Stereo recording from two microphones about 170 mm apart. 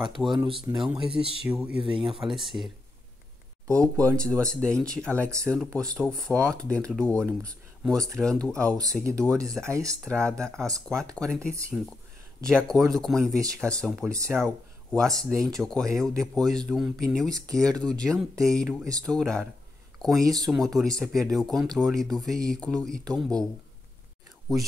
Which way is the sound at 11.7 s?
5° right (ahead or behind).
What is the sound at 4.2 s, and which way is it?
Speech, 5° left (ahead or behind).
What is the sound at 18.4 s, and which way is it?
Speech, 5° left (ahead or behind).